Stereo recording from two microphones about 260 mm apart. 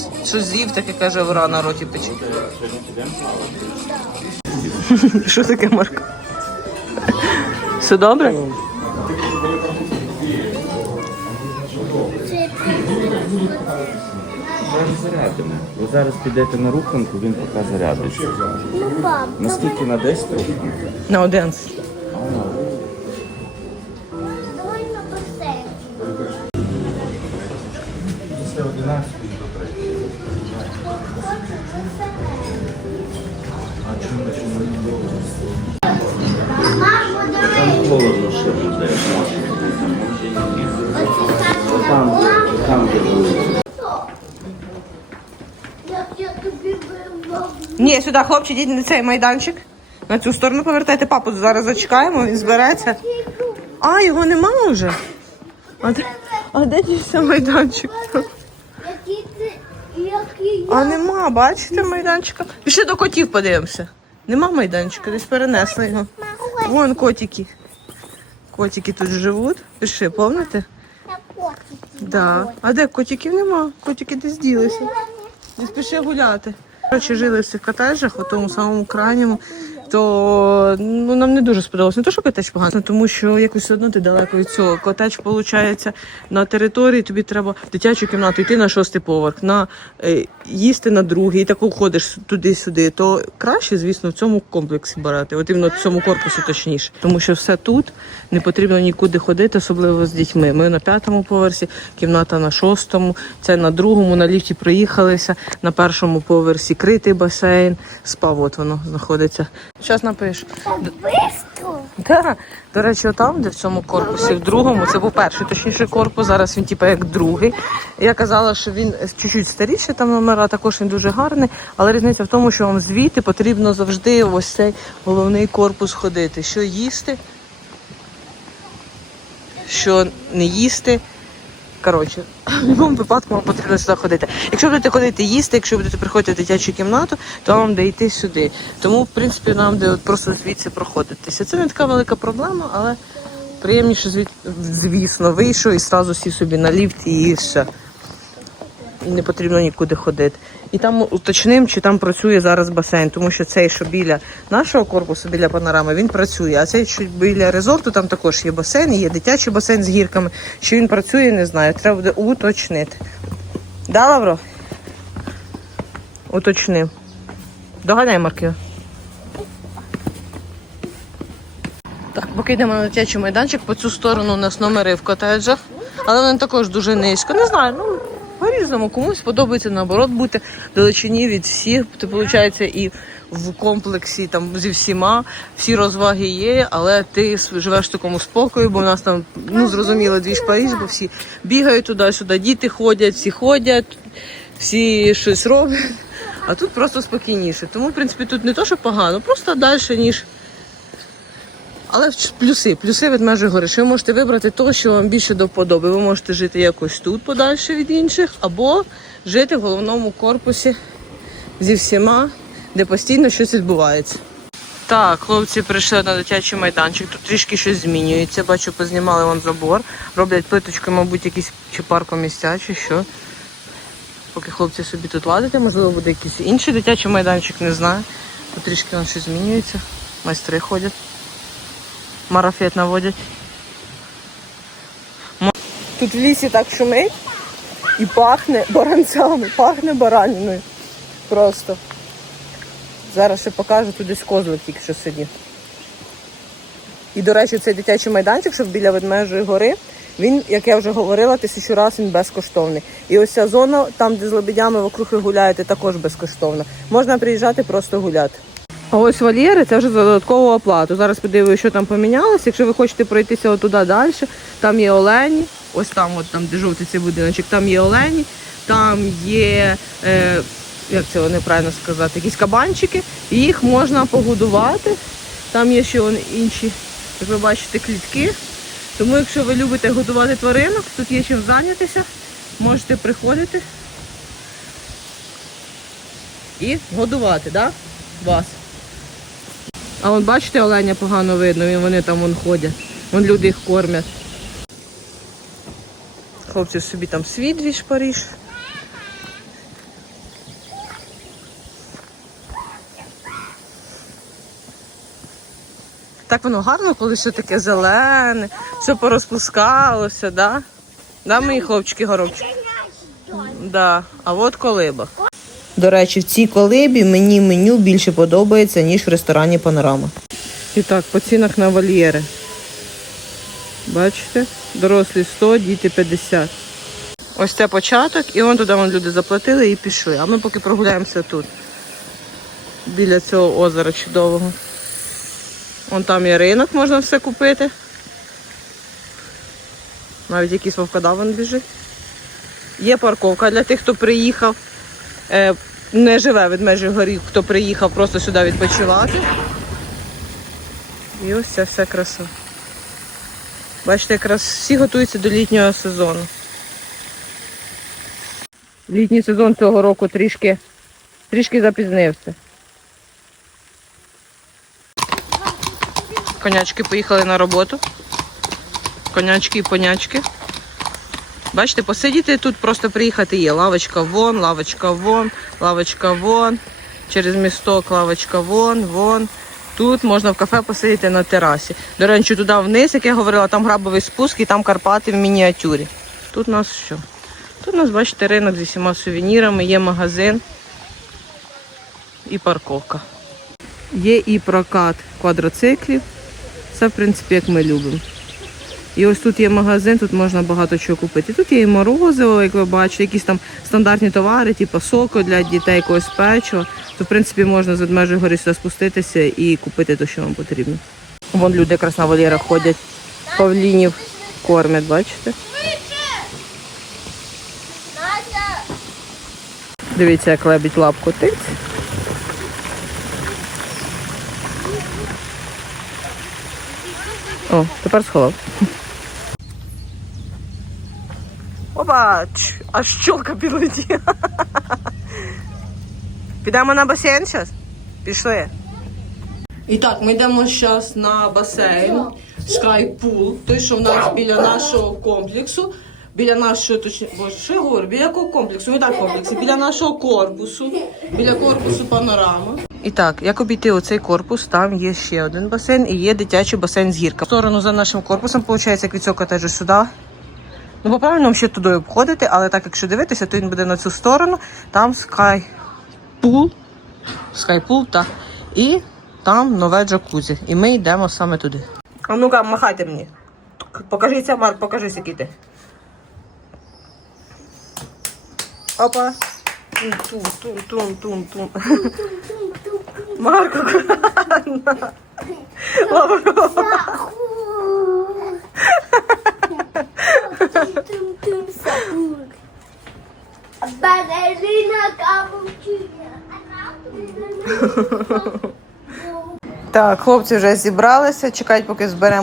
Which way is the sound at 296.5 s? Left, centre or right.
Centre.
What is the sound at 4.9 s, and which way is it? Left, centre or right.
Speech, centre.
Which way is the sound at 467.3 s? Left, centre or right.
Centre.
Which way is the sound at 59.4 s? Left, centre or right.
Centre.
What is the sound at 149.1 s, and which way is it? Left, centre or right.
Speech, centre.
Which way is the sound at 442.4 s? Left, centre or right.
Right.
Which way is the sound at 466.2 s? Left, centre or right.
Centre.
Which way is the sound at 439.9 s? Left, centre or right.
Right.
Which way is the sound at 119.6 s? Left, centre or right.
Centre.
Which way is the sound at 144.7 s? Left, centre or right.
Centre.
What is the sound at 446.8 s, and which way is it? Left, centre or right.
Speech, right.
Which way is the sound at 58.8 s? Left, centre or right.
Centre.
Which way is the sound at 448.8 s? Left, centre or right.
Right.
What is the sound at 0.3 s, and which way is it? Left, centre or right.
Speech, centre.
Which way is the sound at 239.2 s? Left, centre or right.
Centre.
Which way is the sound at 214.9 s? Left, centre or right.
Centre.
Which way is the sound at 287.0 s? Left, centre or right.
Centre.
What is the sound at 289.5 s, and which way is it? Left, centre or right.
Speech, centre.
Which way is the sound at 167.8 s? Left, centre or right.
Centre.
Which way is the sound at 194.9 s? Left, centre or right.
Centre.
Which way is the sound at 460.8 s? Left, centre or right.
Centre.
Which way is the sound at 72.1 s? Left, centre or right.
Centre.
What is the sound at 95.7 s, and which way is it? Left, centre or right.
Speech, centre.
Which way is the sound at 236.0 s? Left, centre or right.
Centre.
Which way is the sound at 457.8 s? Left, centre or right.
Centre.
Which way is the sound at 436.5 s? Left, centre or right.
Centre.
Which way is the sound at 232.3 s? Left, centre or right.
Centre.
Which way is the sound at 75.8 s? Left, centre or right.
Centre.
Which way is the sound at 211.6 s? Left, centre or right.
Centre.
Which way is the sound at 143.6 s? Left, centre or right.
Centre.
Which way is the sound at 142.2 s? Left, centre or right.
Centre.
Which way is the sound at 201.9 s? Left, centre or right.
Centre.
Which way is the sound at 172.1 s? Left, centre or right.
Centre.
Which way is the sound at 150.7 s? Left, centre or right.
Centre.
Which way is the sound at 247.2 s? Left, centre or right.
Centre.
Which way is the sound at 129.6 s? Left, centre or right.
Centre.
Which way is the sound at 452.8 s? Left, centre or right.
Centre.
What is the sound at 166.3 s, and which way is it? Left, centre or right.
Speech, centre.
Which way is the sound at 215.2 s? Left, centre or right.
Centre.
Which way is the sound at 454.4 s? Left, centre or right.
Centre.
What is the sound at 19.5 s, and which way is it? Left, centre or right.
Speech, centre.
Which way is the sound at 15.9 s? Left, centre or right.
Right.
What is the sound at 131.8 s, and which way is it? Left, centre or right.
Speech, centre.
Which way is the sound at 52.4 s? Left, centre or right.
Centre.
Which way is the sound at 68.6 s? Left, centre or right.
Centre.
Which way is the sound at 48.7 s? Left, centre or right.
Centre.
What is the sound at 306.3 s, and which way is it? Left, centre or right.
Speech, centre.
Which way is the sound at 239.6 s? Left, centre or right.
Centre.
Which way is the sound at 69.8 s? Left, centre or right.
Centre.